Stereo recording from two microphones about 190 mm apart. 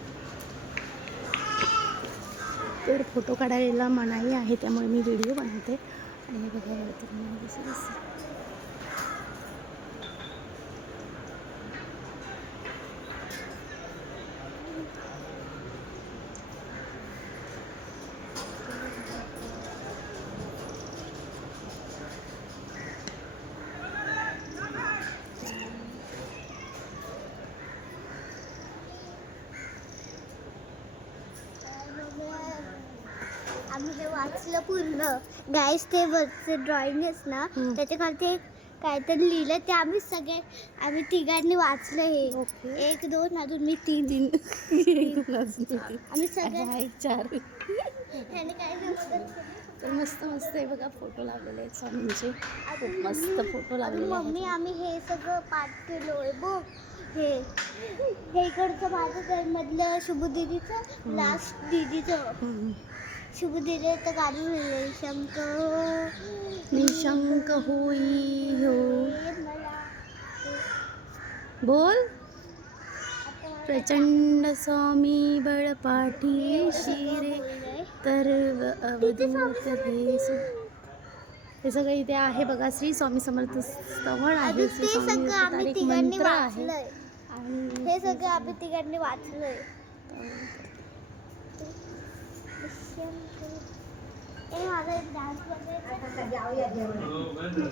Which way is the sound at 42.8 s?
40° left (ahead or behind).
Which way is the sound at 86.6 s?
15° right (ahead or behind).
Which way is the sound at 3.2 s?
10° right (ahead or behind).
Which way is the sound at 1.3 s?
50° left (ahead or behind).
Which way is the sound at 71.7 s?
55° right (ahead or behind).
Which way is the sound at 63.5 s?
30° left (ahead or behind).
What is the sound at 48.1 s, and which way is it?
A woman's voice, 65° right (ahead or behind).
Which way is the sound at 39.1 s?
10° left (ahead or behind).